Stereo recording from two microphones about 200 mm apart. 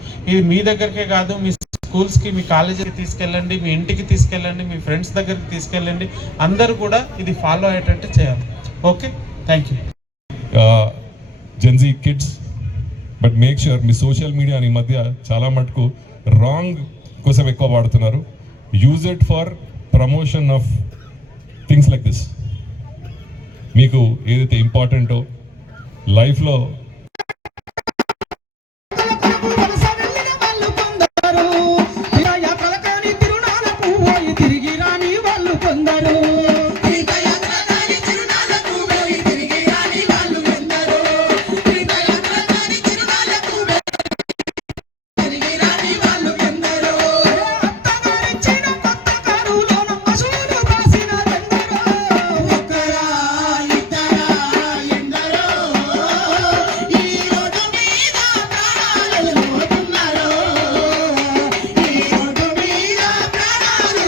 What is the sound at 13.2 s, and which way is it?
A man's voice, 55° right (ahead or behind).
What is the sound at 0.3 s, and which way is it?
A man's voice, 55° right (ahead or behind).